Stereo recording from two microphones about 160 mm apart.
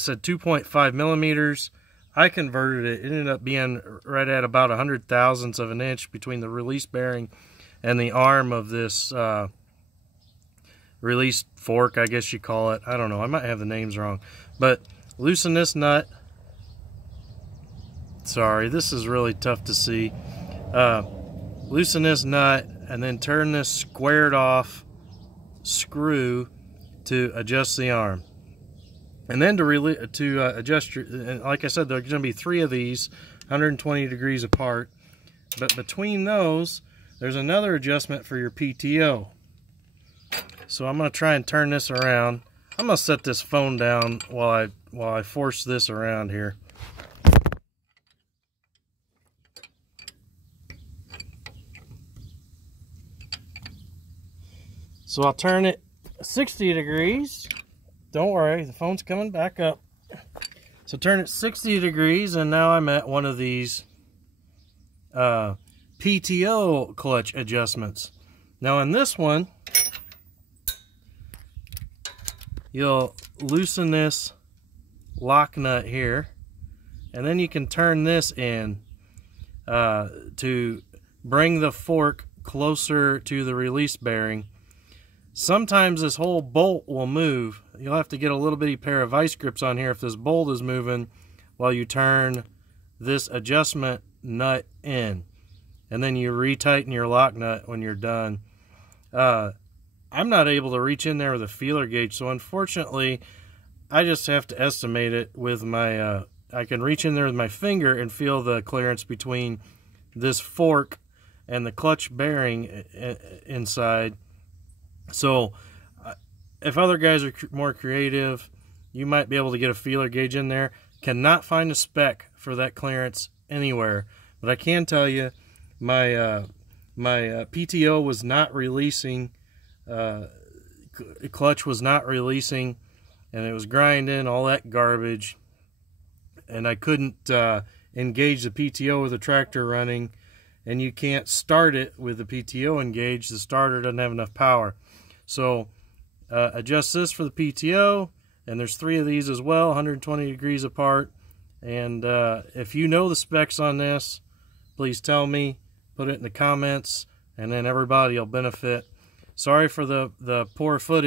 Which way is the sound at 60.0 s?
25° right (ahead or behind).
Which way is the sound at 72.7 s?
15° right (ahead or behind).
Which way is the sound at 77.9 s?
10° right (ahead or behind).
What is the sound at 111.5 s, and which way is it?
Speech, 55° right (ahead or behind).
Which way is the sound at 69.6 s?
65° right (ahead or behind).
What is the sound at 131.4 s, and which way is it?
Speech, 60° right (ahead or behind).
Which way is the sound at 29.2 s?
5° right (ahead or behind).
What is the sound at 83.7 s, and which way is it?
Speech, 50° right (ahead or behind).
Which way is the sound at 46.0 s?
5° right (ahead or behind).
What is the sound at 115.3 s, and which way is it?
Speech, 10° right (ahead or behind).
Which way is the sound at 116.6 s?
50° right (ahead or behind).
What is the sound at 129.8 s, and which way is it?
Speech, 60° right (ahead or behind).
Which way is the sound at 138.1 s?
65° right (ahead or behind).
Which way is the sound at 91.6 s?
50° right (ahead or behind).